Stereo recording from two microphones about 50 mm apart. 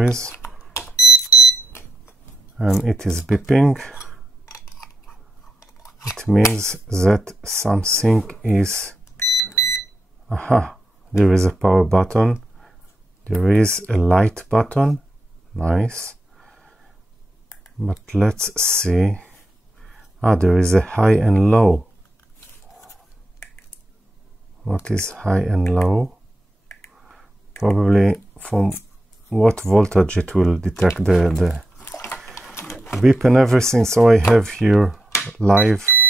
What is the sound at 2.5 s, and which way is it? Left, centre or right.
Speech, centre.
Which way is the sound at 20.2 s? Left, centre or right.
Centre.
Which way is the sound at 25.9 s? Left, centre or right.
Centre.